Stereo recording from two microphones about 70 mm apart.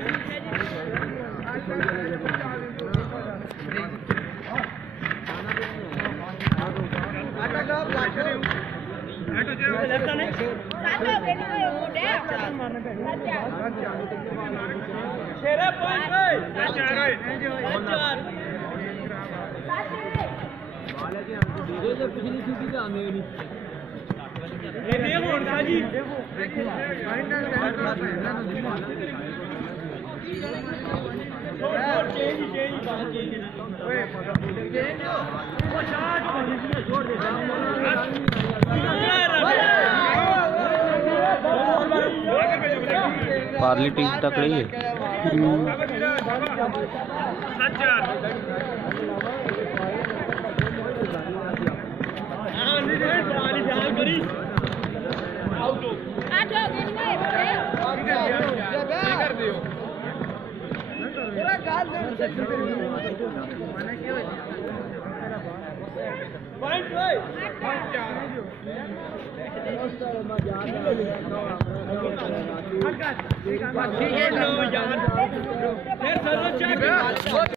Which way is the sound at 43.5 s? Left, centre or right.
Left.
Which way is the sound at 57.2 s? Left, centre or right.
Left.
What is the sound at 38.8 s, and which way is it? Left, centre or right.
Chatter, centre.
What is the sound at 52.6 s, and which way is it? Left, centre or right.
Chatter, left.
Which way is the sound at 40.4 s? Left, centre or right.
Left.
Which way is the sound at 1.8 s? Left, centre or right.
Centre.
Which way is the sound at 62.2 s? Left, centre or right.
Left.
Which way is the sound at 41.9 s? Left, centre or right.
Left.